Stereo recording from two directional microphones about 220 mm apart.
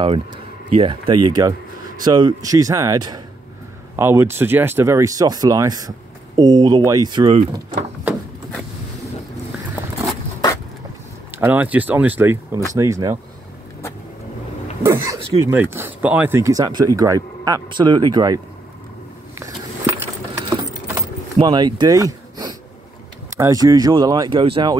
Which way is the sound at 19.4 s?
10° right (ahead or behind).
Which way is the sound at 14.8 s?
10° right (ahead or behind).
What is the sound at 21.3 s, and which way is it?
Speech, 20° right (ahead or behind).